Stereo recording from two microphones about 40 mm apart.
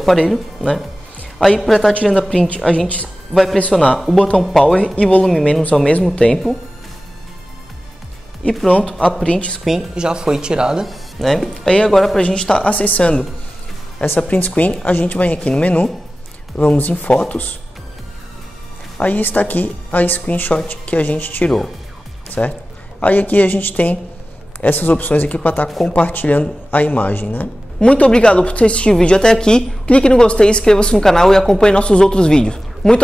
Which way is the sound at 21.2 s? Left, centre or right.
Left.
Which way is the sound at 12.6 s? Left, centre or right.
Left.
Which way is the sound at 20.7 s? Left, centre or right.
Left.